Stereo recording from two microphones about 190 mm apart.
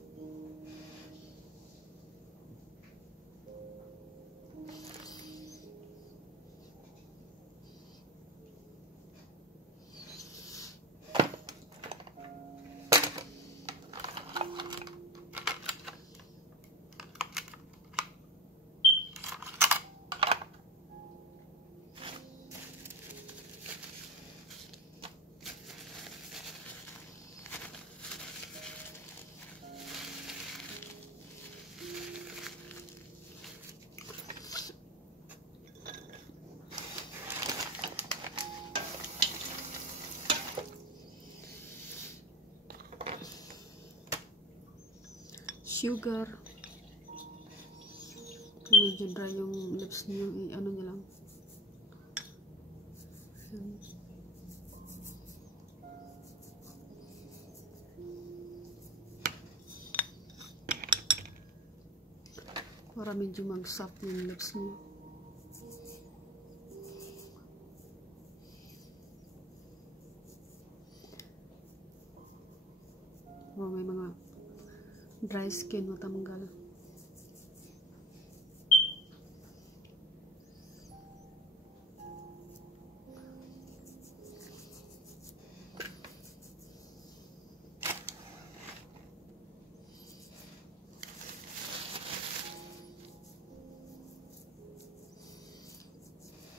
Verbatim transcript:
sugar. Medyo dry yung lips niyo, i-ano nyo lang. Para medyo mag-soft yung lips niyo. O may mga dry skin matanggal.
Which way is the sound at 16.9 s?
Centre (ahead or behind).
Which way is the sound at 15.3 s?
Centre (ahead or behind).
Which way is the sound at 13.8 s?
25° right (ahead or behind).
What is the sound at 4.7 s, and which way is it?
Music, 20° left (ahead or behind).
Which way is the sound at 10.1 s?
15° left (ahead or behind).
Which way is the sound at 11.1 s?
25° right (ahead or behind).